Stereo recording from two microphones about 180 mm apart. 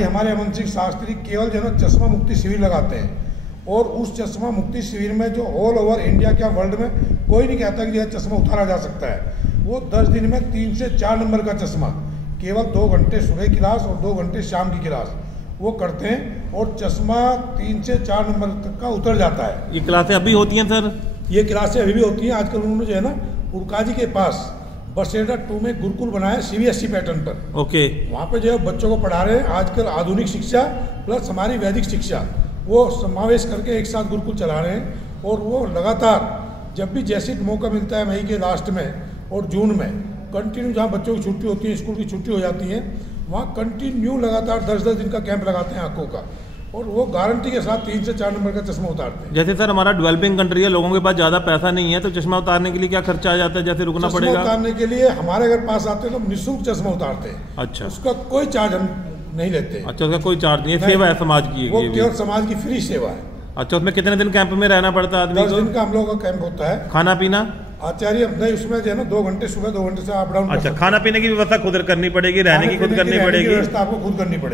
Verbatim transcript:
हमारे अमन सिंह शास्त्री केवल जो है चश्मा मुक्ति शिविर लगाते हैं और उस चश्मा मुक्ति शिविर में जो ऑल ओवर इंडिया क्या वर्ल्ड में कोई नहीं कहता कि यह चश्मा उतारा जा सकता है। वो दस दिन में तीन से चार नंबर का चश्मा केवल दो घंटे सुबह की क्लास और दो घंटे शाम की क्लास वो करते हैं और चश्मा तीन से चार नंबर का उतर जाता है। ये क्लासें अभी होती हैं सर? ये क्लासें अभी भी होती हैं। आजकल उन्होंने जो है ना उरकाजी के पास बसेरा टू में गुरुकुल बनाया सीबीएसई पैटर्न पर। ओके, वहाँ पे जो है बच्चों को पढ़ा रहे हैं आजकल आधुनिक शिक्षा प्लस हमारी वैदिक शिक्षा वो समावेश करके एक साथ गुरुकुल चला रहे हैं। और वो लगातार जब भी जैसे मौका मिलता है मई के लास्ट में और जून में कंटिन्यू जहाँ बच्चों की छुट्टी होती है स्कूल की छुट्टी हो जाती है वहाँ कंटिन्यू लगातार दस दस दिन का कैंप लगाते हैं आंखों का और वो गारंटी के साथ तीन से चार नंबर का चश्मा उतारते हैं। जैसे सर हमारा डेवलपिंग कंट्री है, लोगों के पास ज़्यादा पैसा नहीं है तो चश्मा उतारने के लिए क्या खर्चा आ जाता है? जैसे रुकना पड़ेगा? चश्मा उतारने के लिए हमारे अगर पास आते हैं तो निःशुल्क चश्मा उतारते हैं। अच्छा, उसका कोई चार्ज हम नहीं लेते। अच्छा, उसका कोई चार्ज नहीं है, सेवा है समाज की, वो केवल समाज की फ्री सेवा है। अच्छा, उसमें कितने दिन कैंप में रहना पड़ता है आदमी? दस दिन का हम लोगों का कैंप होता है। खाना पीना आचार्य नहीं, उसमें जो है ना दो घंटे सुबह दो घंटे से अप डाउन। अच्छा, खाना पीने की व्यवस्था खुद करनी पड़ेगी, रहने की खुद करनी पड़ेगी, व्यवस्था आपको खुद करनी पड़ेगी।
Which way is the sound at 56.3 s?
Centre (ahead or behind).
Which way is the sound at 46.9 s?
Centre (ahead or behind).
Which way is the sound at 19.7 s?
25° left (ahead or behind).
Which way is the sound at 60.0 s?
25° left (ahead or behind).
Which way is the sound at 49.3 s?
30° left (ahead or behind).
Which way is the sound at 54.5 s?
Centre (ahead or behind).